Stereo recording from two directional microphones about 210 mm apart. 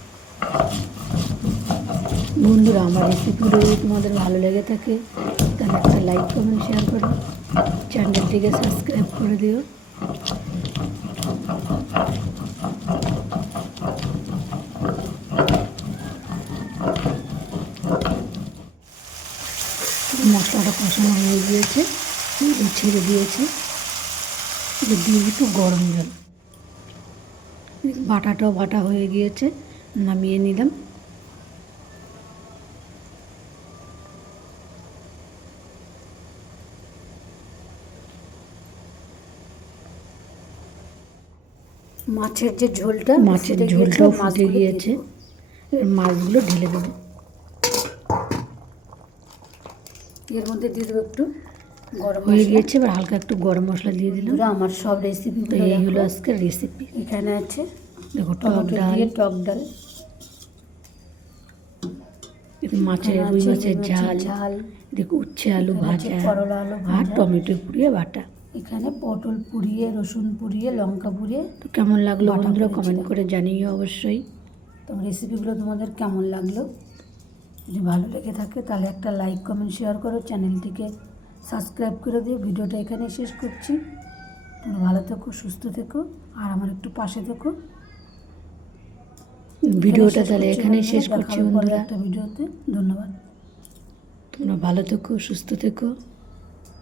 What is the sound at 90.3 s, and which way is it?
A woman's voice, 25° right (ahead or behind).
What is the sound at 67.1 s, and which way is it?
A woman's voice, 25° right (ahead or behind).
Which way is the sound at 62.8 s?
20° right (ahead or behind).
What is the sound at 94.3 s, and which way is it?
A woman's voice, 25° right (ahead or behind).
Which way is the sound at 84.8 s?
20° left (ahead or behind).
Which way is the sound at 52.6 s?
25° right (ahead or behind).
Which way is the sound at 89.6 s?
15° right (ahead or behind).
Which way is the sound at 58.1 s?
25° right (ahead or behind).